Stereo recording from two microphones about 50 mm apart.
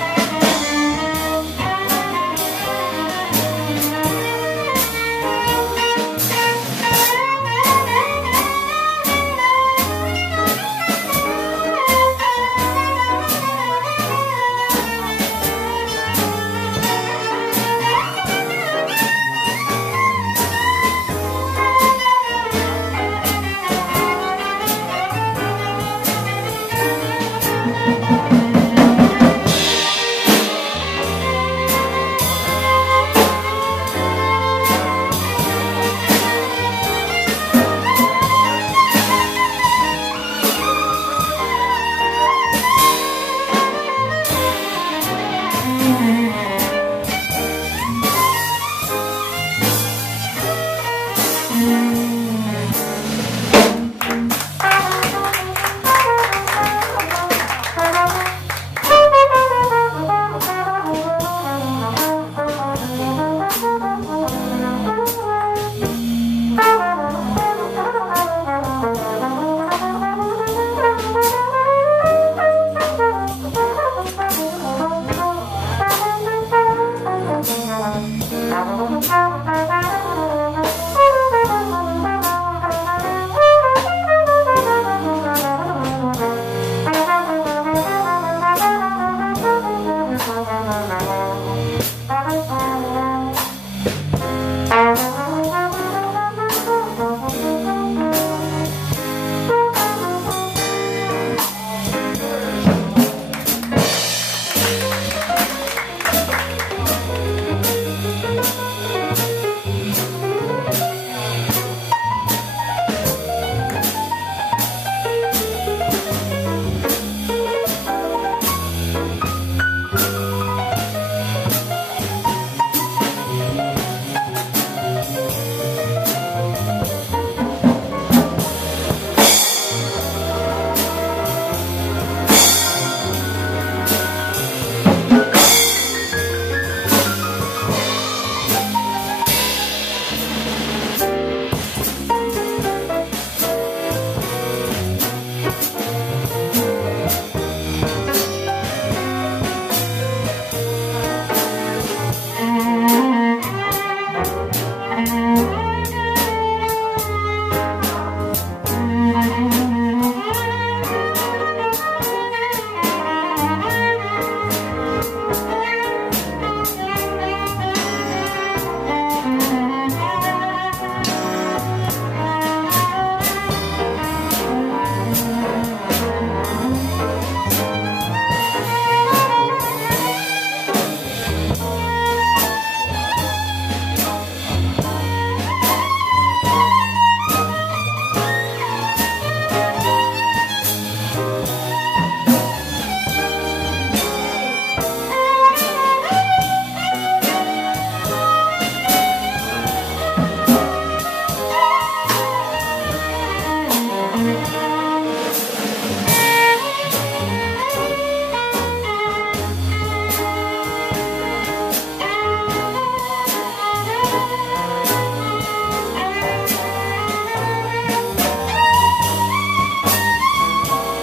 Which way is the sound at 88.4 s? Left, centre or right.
Centre.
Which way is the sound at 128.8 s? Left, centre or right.
Right.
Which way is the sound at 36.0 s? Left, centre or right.
Centre.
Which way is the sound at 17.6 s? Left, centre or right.
Centre.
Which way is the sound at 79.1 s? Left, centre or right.
Centre.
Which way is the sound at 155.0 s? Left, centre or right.
Centre.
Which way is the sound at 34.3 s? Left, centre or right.
Centre.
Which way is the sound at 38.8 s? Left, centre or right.
Centre.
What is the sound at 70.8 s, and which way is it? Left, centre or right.
Brass instrument, centre.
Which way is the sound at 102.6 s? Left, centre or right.
Centre.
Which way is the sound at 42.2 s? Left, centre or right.
Centre.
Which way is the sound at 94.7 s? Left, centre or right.
Centre.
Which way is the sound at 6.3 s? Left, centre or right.
Centre.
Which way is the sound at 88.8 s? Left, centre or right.
Centre.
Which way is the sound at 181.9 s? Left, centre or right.
Centre.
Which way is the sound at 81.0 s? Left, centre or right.
Centre.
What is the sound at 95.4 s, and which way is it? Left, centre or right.
Brass instrument, right.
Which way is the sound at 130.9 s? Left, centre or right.
Right.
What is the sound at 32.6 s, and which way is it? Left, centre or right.
Music, centre.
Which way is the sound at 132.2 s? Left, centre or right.
Right.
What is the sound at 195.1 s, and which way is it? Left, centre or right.
Music, centre.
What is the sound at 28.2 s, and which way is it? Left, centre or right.
Drum kit, centre.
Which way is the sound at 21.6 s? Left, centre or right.
Centre.